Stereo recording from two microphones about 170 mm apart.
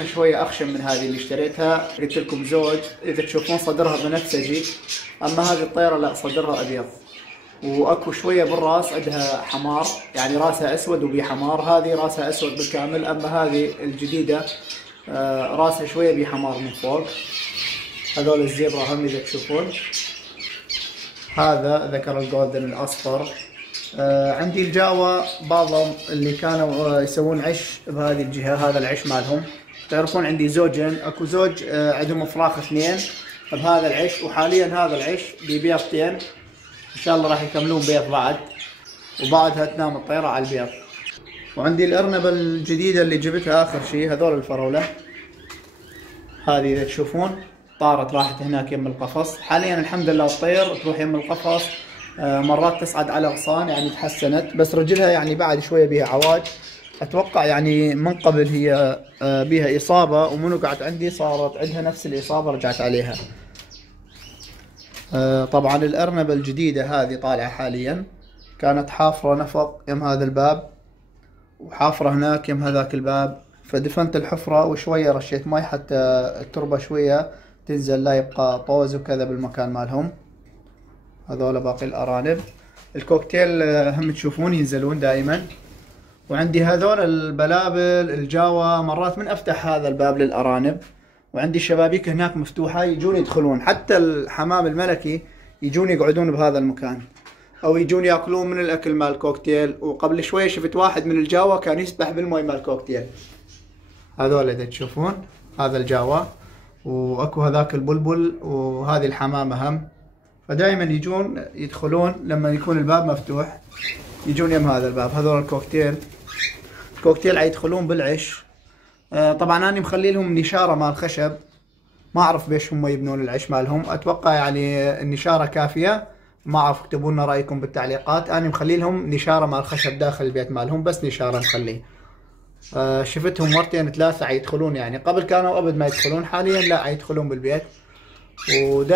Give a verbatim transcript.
شوية أخشن من هذه اللي اشتريتها، قلت لكم زوج، إذا تشوفون صدرها بنفسجي، أما هذه الطيرة لا صدرها أبيض، وأكو شوية بالراس عندها حمار، يعني راسها أسود وبي حمار، هذه راسها أسود بالكامل، أما هذه الجديدة راسها شوية بي حمار من فوق. هذول الزيبرا هم إذا تشوفون. هذا ذكر الجولدن الأصفر. آه عندي الجاوا بعضهم اللي كانوا يسوون عش بهذه الجهة، هذا العش مالهم. تعرفون عندي زوجين، اكو زوج آه عندهم افراخ اثنين بهذا العش، وحاليا هذا العش ببيضتين، ان شاء الله راح يكملون بيض بعد، وبعدها تنام الطيرة على البيض. وعندي الارنبة الجديدة اللي جبتها اخر شيء، هذول الفرولة. هذه اذا تشوفون طارت راحت هناك يم القفص، حاليا الحمد لله الطير تروح يم القفص، مرات تصعد على غصان، يعني تحسنت، بس رجلها يعني بعد شويه بيها عواج، اتوقع يعني من قبل هي بيها اصابه، ومن وقعت عندي صارت عندها نفس الاصابه رجعت عليها. طبعا الارنبه الجديده هذه طالعه حاليا، كانت حافره نفق يم هذا الباب، وحافره هناك يم هذاك الباب، فدفنت الحفره وشويه رشيت ماي حتى التربه شويه تنزل، لا يبقى طوز وكذا بالمكان مالهم. هذول باقي الارانب. الكوكتيل هم تشوفون ينزلون دائما. وعندي هذول البلابل الجاوا، مرات من افتح هذا الباب للارانب، وعندي الشبابيك هناك مفتوحه يجون يدخلون، حتى الحمام الملكي يجون يقعدون بهذا المكان، او يجون ياكلون من الاكل مال الكوكتيل. وقبل شويه شفت واحد من الجاوا كان يسبح بالماء مال الكوكتيل. هذول اذا تشوفون هذا الجاوا، واكو هذاك البلبل، وهذه الحمامه هم، فدائما يجون يدخلون لما يكون الباب مفتوح، يجون يم هذا الباب. هذول الكوكتيل، الكوكتيل يدخلون بالعش. آه طبعا انا مخلي لهم نشاره مال خشب، ما اعرف بيش هم يبنون العش مالهم، اتوقع يعني النشاره كافيه، ما اعرف، اكتبوا لنا رايكم بالتعليقات. انا مخلي لهم نشاره مال خشب داخل البيت مالهم، بس نشاره مخليه. آه شفتهم مرتين ثلاثه يدخلون، يعني قبل كانوا ابد ما يدخلون، حاليا لا يدخلون بالبيت. ودا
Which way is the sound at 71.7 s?
Centre (ahead or behind).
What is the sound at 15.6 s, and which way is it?
Speech, 10° left (ahead or behind).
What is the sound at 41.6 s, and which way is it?
Speech, 15° left (ahead or behind).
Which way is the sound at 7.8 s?
10° left (ahead or behind).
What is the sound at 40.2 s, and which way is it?
Speech, centre (ahead or behind).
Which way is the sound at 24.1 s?
15° left (ahead or behind).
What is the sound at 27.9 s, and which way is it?
Speech, 10° left (ahead or behind).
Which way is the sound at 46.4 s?
5° left (ahead or behind).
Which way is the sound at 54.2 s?
30° left (ahead or behind).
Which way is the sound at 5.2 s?
10° left (ahead or behind).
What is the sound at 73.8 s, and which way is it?
Speech, 10° left (ahead or behind).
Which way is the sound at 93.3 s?
20° left (ahead or behind).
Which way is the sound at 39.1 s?
20° left (ahead or behind).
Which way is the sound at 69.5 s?
5° left (ahead or behind).